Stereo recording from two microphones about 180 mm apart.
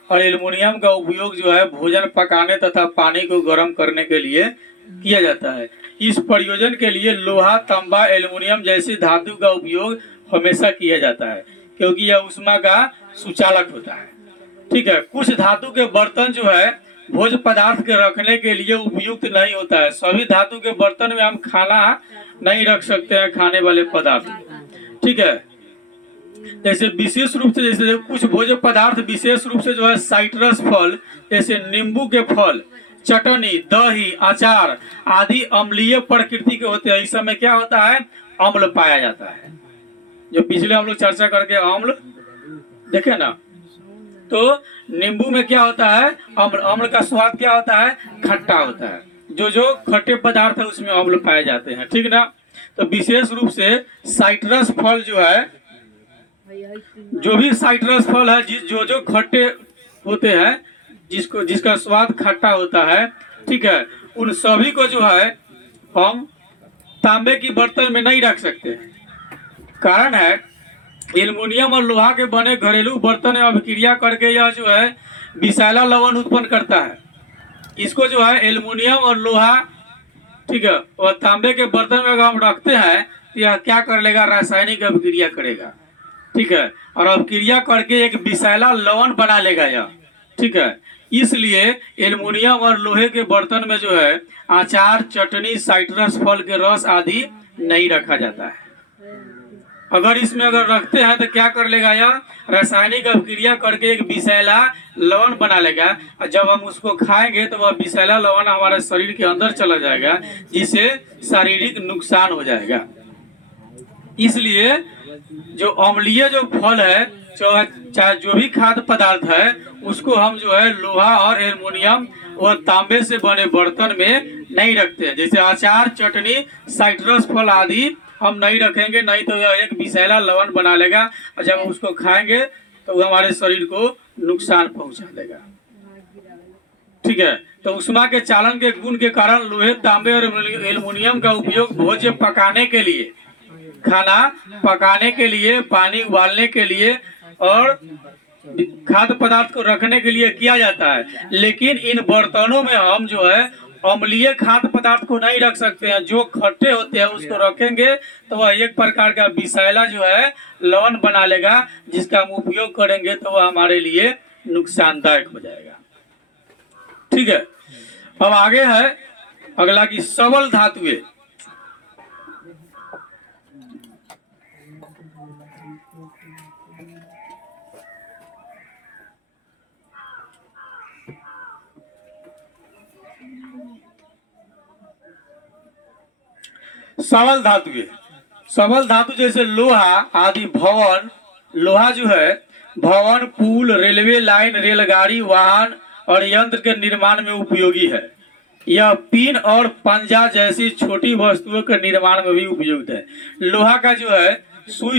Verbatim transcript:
और एल्युमिनियम का उपयोग जो है भोजन पकाने तथा पानी को गर्म करने के लिए किया जाता है। इस प्रयोजन के लिए लोहा, तांबा, एल्युमिनियम जैसी धातु का उपयोग हमेशा किया जाता है क्योंकि यह ऊष्मा का सुचालक होता है। ठीक है। कुछ धातु के बर्तन जो है भोज्य पदार्थ के रखने के लिए उपयुक्त नहीं होता है। सभी धातु के बर्तन में हम खाना नहीं रख सकते हैं, खाने वाले पदार्थ। ठीक है। जैसे विशेष रूप से जैसे कुछ भोज्य पदार्थ विशेष रूप से जो है साइट्रस फल जैसे नींबू के फल, चटनी, दही, अचार आदि अम्लीय प्रकृति के होते हैं। इस समय क्या होता है, अम्ल पाया जाता है। जो पिछले हम लोग चर्चा करके अम्ल देखे ना, तो नींबू में क्या होता है, अम्ल। अम्ल का स्वाद क्या होता है, खट्टा होता है। जो जो खट्टे पदार्थ है उसमें अम्ल पाए जाते हैं। ठीक ना। तो विशेष रूप से साइट्रस फल जो है, जो भी साइट्रस फल है जिस जो जो खट्टे होते हैं, जिसको जिसका स्वाद खट्टा होता है, ठीक है, उन सभी को जो है हम तांबे की बर्तन में नहीं रख सकते। कारण है एल्युमिनियम और लोहा के बने घरेलू बर्तन में अभिक्रिया करके यह जो है विषैला लवण उत्पन्न करता है। इसको जो है एल्युमिनियम और लोहा, ठीक है, और तांबे के बर्तन में अगर हम रखते हैं तो यह क्या कर लेगा, रासायनिक अभिक्रिया करेगा। ठीक है। और अभिक्रिया करके एक विषैला लवण बना लेगा यह। ठीक है। इसलिए एल्युमिनियम और लोहे के बर्तन में जो है अचार, चटनी, साइट्रस फल के रस आदि नहीं रखा जाता है। अगर इसमें अगर रखते हैं तो क्या कर लेगा, यह रासायनिक अभिक्रिया करके एक विषैला लवण बना लेगा। और जब हम उसको खाएंगे तो वह विषैला लवण हमारे शरीर के अंदर चला जाएगा, जिससे शारीरिक नुकसान हो जाएगा। इसलिए जो अम्लीय जो फल है, चाहे जो भी खाद्य पदार्थ है, उसको हम जो है लोहा और एल्युमिनियम और तांबे से बने बर्तन में नहीं रखते हैं। जैसे अचार, चटनी, साइट्रस फल आदि हम नहीं रखेंगे, नहीं तो यह एक विषैला लवण बना लेगा और जब उसको खाएंगे तो वो हमारे शरीर को नुकसान पहुंचा देगा। ठीक है। तो ऊष्मा के चालन के गुण के कारण लोहे, तांबे और एल्युमिनियम का उपयोग भोज्य पकाने के लिए, खाना पकाने के लिए, पानी उबालने के लिए और खाद्य पदार्थ को रखने के लिए किया जाता है। लेकिन इन बर्तनों में हम जो है अम्लीय खाद्य पदार्थ को नहीं रख सकते हैं। जो खट्टे होते हैं उसको रखेंगे तो वह एक प्रकार का विषैला जो है लवण बना लेगा, जिसका हम उपयोग करेंगे तो वह हमारे लिए नुकसानदायक हो जाएगा। ठीक है। अब आगे है अगला की सबल धातुएं। सबल धातुएं, सबल धातु जैसे लोहा आदि भवन, लोहा जो है भवन, पुल, रेलवे लाइन, रेलगाड़ी, वाहन और यंत्र के निर्माण में उपयोगी है। यह पिन और पंजा जैसी छोटी वस्तुओं के निर्माण में भी उपयुक्त है। लोहा का जो है सुई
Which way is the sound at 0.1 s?
45° left (ahead or behind).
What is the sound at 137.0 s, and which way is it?
Speech, 40° left (ahead or behind).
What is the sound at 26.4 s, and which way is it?
Speech, 40° left (ahead or behind).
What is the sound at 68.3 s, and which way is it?
Speech, 40° left (ahead or behind).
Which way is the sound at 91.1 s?
40° left (ahead or behind).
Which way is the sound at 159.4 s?
40° left (ahead or behind).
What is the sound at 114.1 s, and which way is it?
A man's voice, 40° left (ahead or behind).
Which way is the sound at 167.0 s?
40° left (ahead or behind).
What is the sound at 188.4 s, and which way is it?
Speech, 40° left (ahead or behind).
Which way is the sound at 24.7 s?
40° left (ahead or behind).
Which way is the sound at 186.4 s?
40° left (ahead or behind).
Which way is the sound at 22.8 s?
40° left (ahead or behind).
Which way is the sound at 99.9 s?
40° left (ahead or behind).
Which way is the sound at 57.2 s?
40° left (ahead or behind).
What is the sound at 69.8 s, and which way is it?
A man's voice, 40° left (ahead or behind).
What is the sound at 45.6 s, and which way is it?
Speech, 40° left (ahead or behind).